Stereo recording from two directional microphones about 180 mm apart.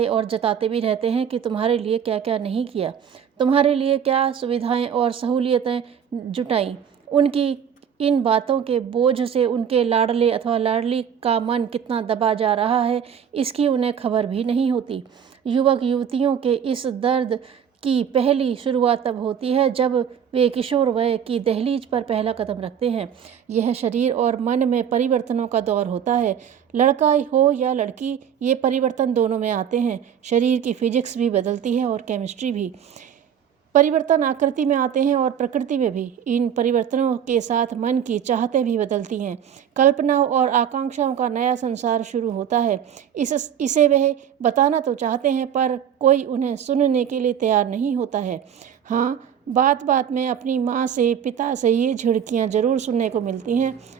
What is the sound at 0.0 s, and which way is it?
A woman's voice, 30° right (ahead or behind).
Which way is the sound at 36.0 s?
45° right (ahead or behind).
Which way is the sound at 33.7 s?
45° right (ahead or behind).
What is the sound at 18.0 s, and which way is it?
A woman's voice, 30° right (ahead or behind).